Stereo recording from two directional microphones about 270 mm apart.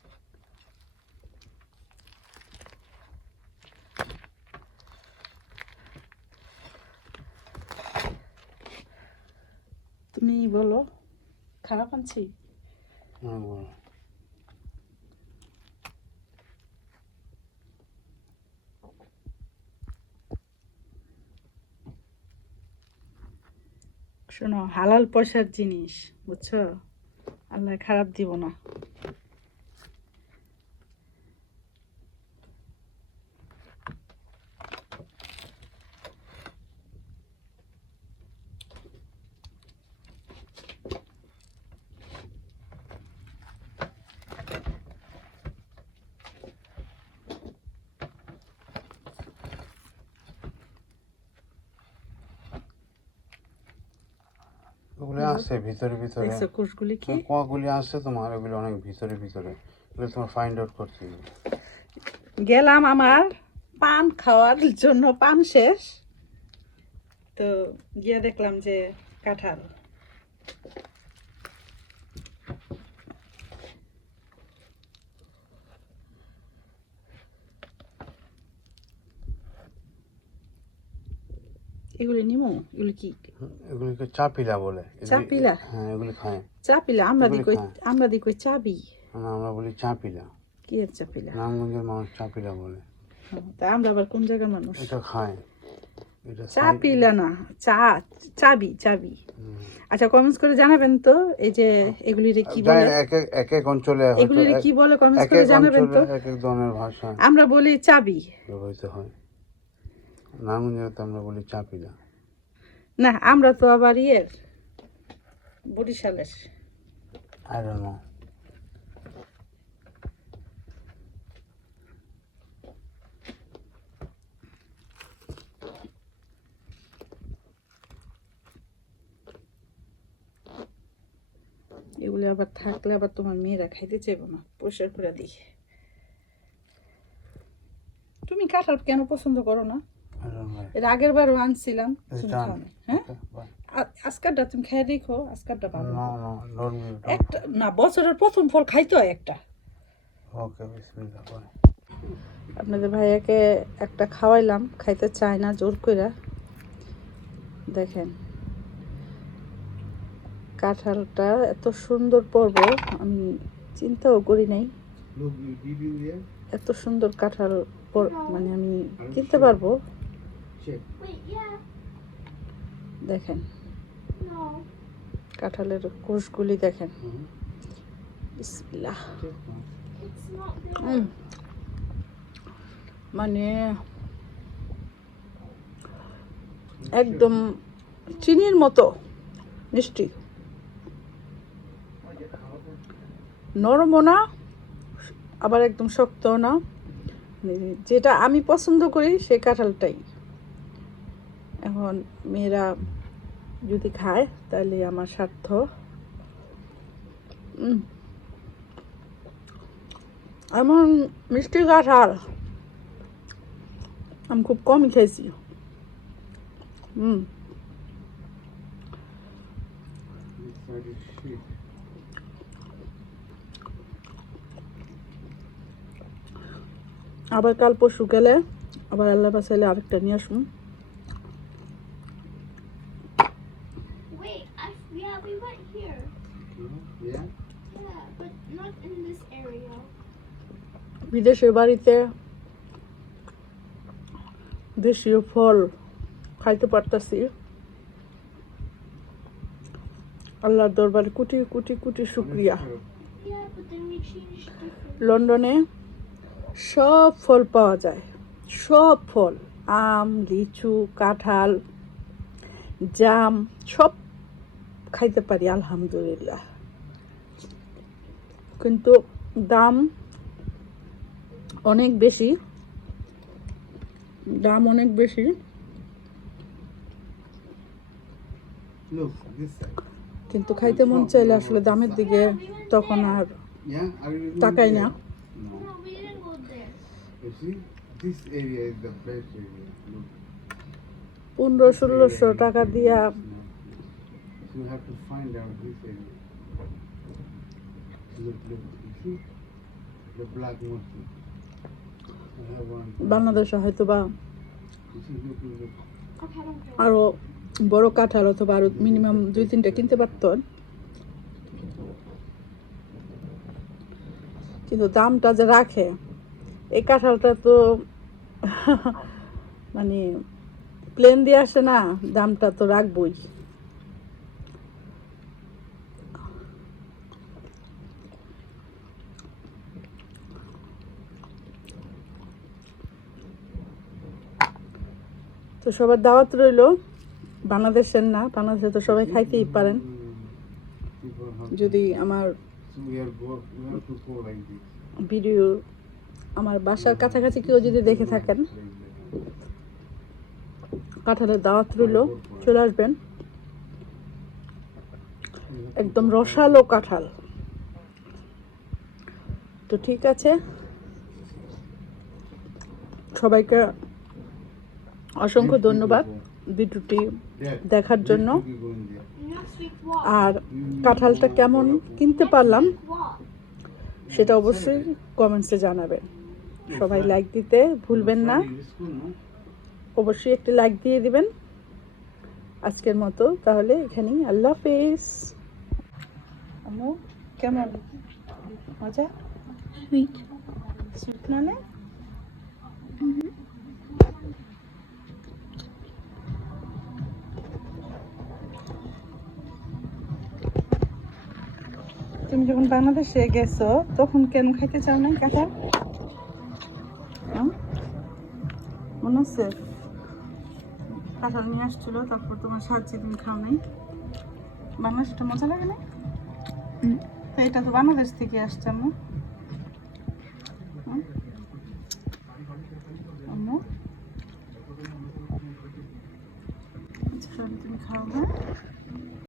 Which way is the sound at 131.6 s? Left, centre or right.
Centre.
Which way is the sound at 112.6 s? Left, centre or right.
Centre.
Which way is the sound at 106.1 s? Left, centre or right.
Centre.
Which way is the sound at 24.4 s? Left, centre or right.
Centre.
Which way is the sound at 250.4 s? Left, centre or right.
Centre.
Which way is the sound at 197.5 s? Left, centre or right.
Centre.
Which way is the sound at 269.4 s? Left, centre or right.
Centre.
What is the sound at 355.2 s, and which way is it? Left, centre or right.
A woman's voice, centre.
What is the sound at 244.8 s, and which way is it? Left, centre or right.
A woman's voice, centre.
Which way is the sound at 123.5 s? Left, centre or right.
Centre.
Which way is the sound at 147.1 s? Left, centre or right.
Left.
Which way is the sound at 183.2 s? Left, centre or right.
Centre.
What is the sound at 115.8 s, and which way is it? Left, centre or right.
Speech, left.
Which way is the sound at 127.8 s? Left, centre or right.
Centre.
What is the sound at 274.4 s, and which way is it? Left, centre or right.
Speech, centre.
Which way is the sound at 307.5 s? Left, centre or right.
Centre.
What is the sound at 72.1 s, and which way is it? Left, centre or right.
Vehicle, centre.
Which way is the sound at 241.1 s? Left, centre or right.
Centre.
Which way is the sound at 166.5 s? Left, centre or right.
Centre.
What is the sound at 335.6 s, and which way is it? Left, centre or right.
A woman's voice, centre.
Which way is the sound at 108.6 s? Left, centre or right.
Centre.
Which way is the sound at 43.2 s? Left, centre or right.
Centre.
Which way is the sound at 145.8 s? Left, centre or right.
Centre.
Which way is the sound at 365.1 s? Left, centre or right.
Centre.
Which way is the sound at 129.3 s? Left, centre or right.
Centre.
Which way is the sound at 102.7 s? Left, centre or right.
Centre.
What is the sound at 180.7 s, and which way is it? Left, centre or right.
Speech, centre.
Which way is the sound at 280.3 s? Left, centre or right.
Centre.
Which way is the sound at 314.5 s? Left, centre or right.
Centre.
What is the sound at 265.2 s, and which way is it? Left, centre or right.
A woman's voice, centre.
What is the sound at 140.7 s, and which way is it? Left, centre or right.
Speech, centre.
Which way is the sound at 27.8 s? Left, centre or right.
Centre.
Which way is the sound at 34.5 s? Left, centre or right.
Left.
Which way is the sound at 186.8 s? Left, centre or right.
Centre.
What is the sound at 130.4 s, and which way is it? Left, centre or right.
Zipper, centre.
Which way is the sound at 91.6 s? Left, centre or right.
Centre.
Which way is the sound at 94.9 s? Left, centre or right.
Centre.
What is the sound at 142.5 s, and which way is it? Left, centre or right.
A woman's voice, centre.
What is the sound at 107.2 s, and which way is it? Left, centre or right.
Speech, centre.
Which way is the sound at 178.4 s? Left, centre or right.
Centre.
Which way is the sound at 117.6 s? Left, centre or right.
Centre.